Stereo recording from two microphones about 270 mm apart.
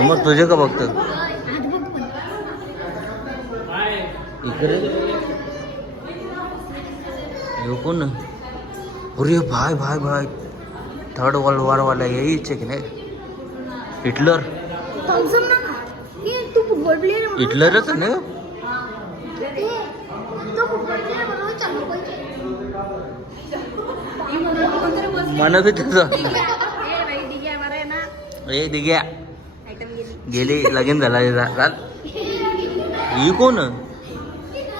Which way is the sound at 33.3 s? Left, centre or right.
Right.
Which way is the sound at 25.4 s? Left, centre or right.
Centre.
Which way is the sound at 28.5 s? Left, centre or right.
Centre.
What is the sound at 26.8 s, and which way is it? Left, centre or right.
Music, right.